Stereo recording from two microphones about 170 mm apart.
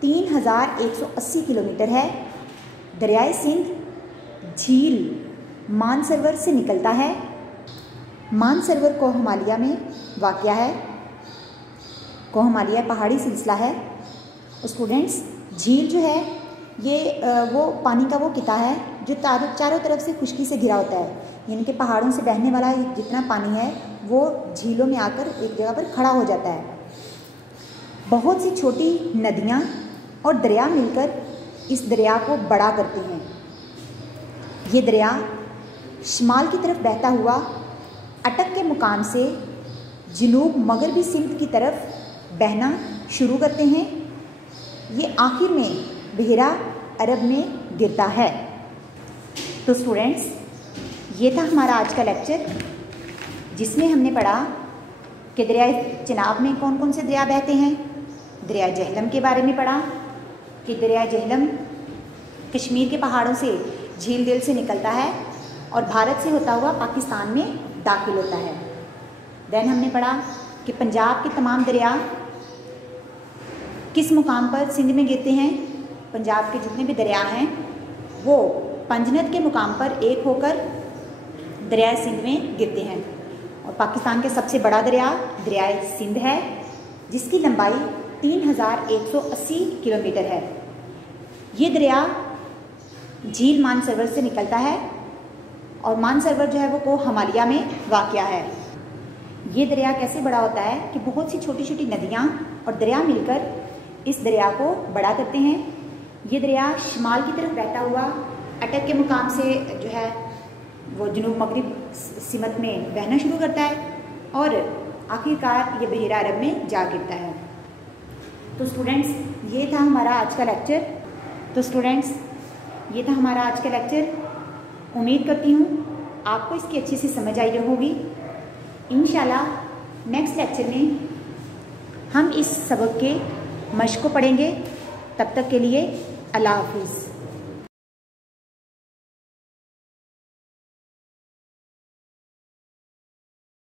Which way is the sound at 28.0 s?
15° left (ahead or behind).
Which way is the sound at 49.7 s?
15° left (ahead or behind).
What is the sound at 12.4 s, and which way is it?
A woman's voice, 15° left (ahead or behind).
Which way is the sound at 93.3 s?
5° left (ahead or behind).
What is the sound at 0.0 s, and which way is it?
A woman's voice, 15° left (ahead or behind).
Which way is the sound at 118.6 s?
10° left (ahead or behind).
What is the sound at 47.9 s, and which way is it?
A woman's voice, 15° left (ahead or behind).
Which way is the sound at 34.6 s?
15° left (ahead or behind).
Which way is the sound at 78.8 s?
Centre (ahead or behind).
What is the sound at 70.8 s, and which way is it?
A woman's voice, centre (ahead or behind).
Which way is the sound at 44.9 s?
15° left (ahead or behind).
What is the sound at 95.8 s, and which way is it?
A woman's voice, 5° left (ahead or behind).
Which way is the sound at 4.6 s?
15° left (ahead or behind).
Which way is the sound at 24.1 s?
20° left (ahead or behind).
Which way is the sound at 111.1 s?
10° left (ahead or behind).